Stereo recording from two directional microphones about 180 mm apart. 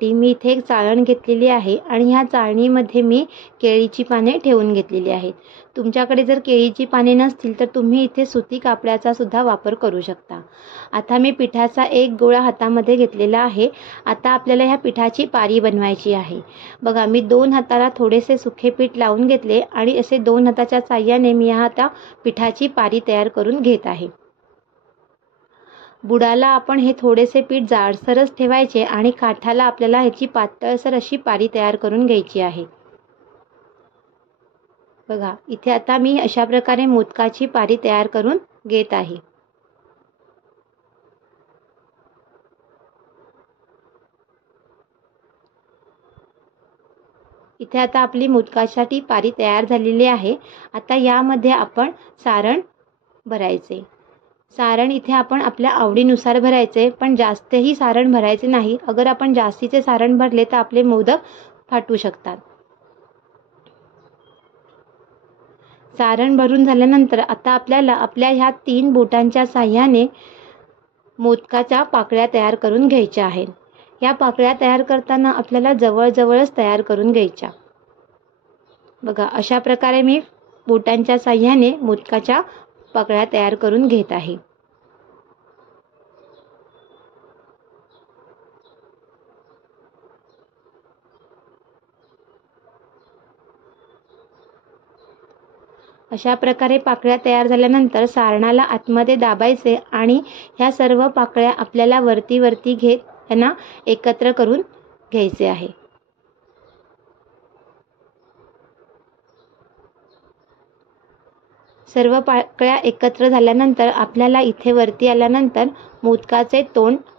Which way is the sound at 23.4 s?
45° right (ahead or behind).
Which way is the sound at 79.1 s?
50° right (ahead or behind).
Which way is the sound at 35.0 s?
50° right (ahead or behind).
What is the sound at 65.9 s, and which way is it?
Speech, 45° right (ahead or behind).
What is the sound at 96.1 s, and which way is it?
Speech, 50° right (ahead or behind).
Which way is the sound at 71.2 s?
45° right (ahead or behind).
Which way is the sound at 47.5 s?
50° right (ahead or behind).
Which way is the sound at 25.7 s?
50° right (ahead or behind).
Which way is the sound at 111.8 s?
45° right (ahead or behind).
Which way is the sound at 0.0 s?
45° right (ahead or behind).